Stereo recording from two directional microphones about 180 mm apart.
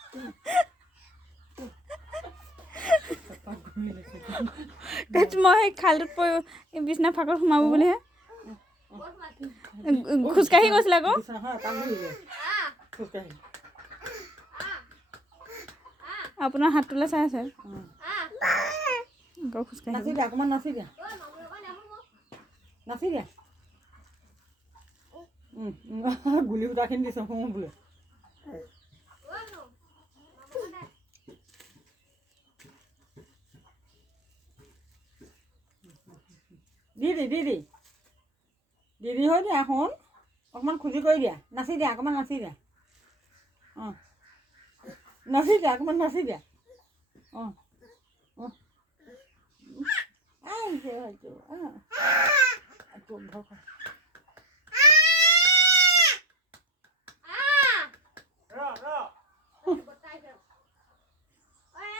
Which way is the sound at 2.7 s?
5° left (ahead or behind).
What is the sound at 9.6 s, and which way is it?
A woman's voice, centre (ahead or behind).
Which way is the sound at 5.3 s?
Centre (ahead or behind).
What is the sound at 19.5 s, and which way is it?
A woman's voice, centre (ahead or behind).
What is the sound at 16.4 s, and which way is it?
A woman's voice, 5° right (ahead or behind).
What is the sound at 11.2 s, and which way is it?
Speech, 20° right (ahead or behind).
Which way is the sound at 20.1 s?
20° right (ahead or behind).